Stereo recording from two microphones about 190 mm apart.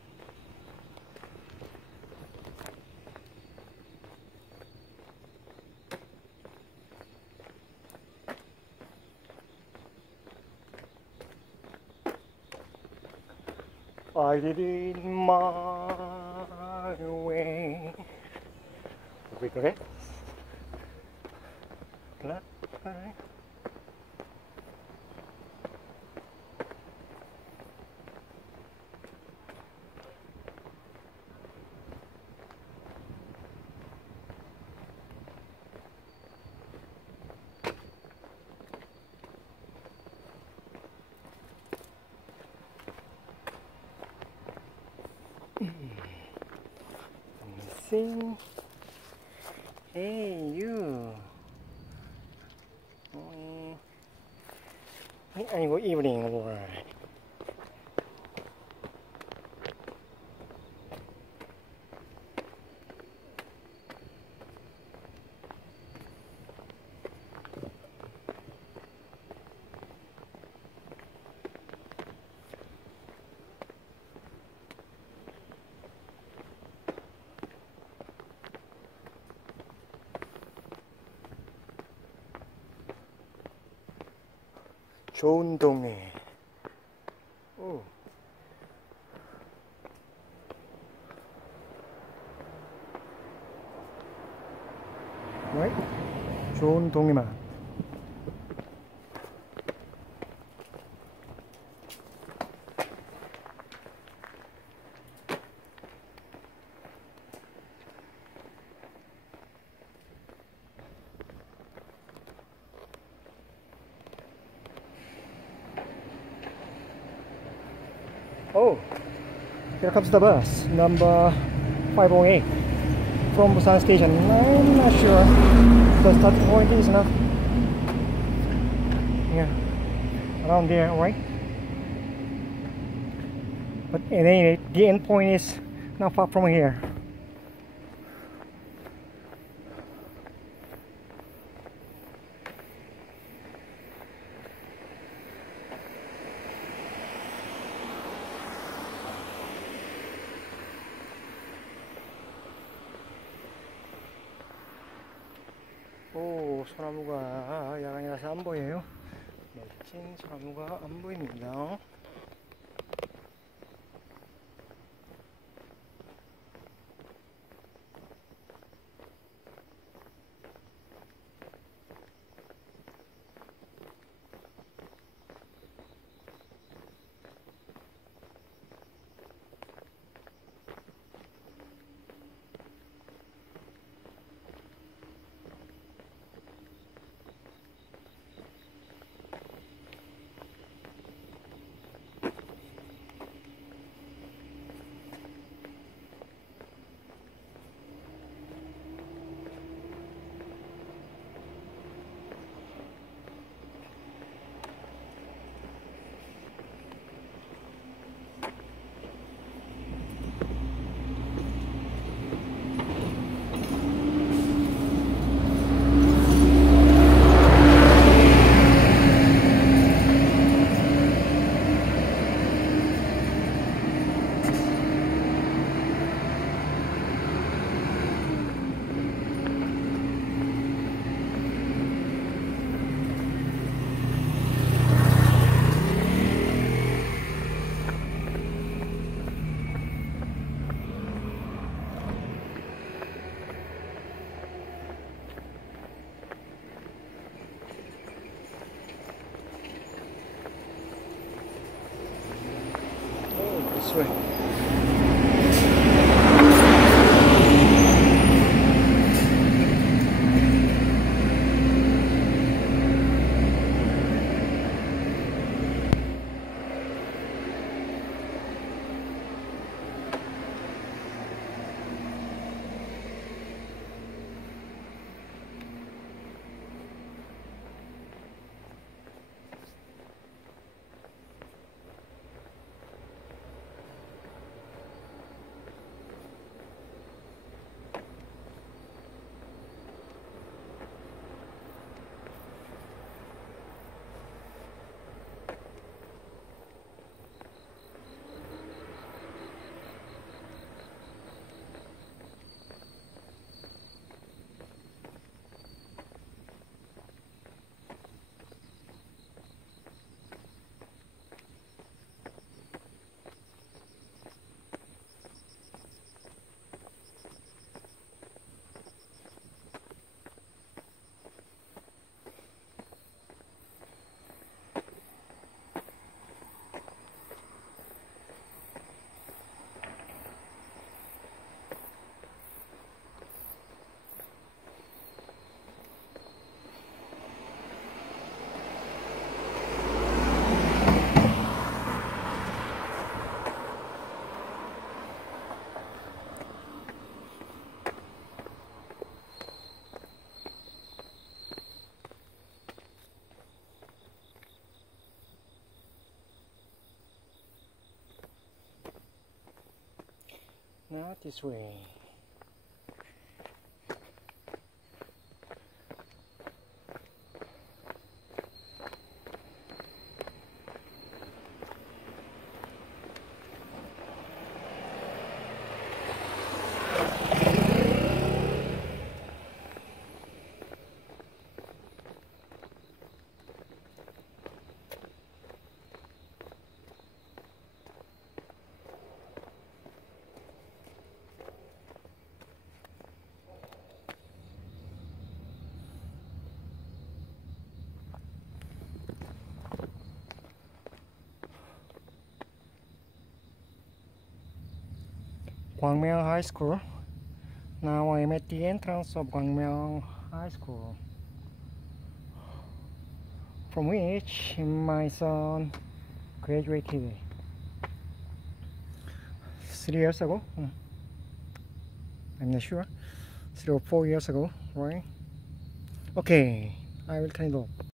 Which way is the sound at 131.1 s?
45° right (ahead or behind).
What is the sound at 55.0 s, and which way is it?
Speech, 15° left (ahead or behind).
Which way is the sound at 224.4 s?
55° left (ahead or behind).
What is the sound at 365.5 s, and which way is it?
Walk, 15° left (ahead or behind).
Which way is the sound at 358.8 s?
5° right (ahead or behind).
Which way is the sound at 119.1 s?
50° left (ahead or behind).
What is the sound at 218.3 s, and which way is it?
Vehicle, 50° left (ahead or behind).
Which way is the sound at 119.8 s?
20° right (ahead or behind).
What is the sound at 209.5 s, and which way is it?
Vehicle, 40° right (ahead or behind).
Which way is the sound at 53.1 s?
15° right (ahead or behind).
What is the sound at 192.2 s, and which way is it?
Walk, 10° left (ahead or behind).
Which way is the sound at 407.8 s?
Centre (ahead or behind).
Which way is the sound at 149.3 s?
40° left (ahead or behind).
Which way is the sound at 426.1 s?
Centre (ahead or behind).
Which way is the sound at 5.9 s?
Centre (ahead or behind).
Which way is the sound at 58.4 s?
35° right (ahead or behind).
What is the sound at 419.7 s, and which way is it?
Speech, centre (ahead or behind).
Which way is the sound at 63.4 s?
Centre (ahead or behind).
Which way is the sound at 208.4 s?
10° left (ahead or behind).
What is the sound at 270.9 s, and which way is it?
Vehicle, 55° left (ahead or behind).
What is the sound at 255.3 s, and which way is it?
Vehicle, 45° right (ahead or behind).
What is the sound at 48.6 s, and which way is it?
Walk, 25° left (ahead or behind).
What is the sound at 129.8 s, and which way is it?
Vehicle, 40° right (ahead or behind).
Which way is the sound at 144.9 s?
55° right (ahead or behind).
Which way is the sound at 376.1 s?
25° left (ahead or behind).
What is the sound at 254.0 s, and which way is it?
Speech, centre (ahead or behind).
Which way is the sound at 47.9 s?
5° right (ahead or behind).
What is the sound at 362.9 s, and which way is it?
Walk, 15° left (ahead or behind).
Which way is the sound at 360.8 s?
30° right (ahead or behind).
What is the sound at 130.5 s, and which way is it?
Speech, 5° right (ahead or behind).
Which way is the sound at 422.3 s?
5° left (ahead or behind).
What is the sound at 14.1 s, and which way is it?
Mantra, centre (ahead or behind).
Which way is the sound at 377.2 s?
40° right (ahead or behind).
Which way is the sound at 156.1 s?
Centre (ahead or behind).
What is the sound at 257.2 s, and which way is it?
Vehicle, 30° left (ahead or behind).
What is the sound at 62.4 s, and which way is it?
Walk, centre (ahead or behind).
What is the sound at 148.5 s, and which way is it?
Waves, 15° left (ahead or behind).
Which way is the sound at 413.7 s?
5° left (ahead or behind).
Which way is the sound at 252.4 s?
50° left (ahead or behind).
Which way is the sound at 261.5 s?
55° left (ahead or behind).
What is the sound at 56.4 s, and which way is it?
Speech, 10° right (ahead or behind).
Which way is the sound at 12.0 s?
5° right (ahead or behind).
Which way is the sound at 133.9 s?
10° right (ahead or behind).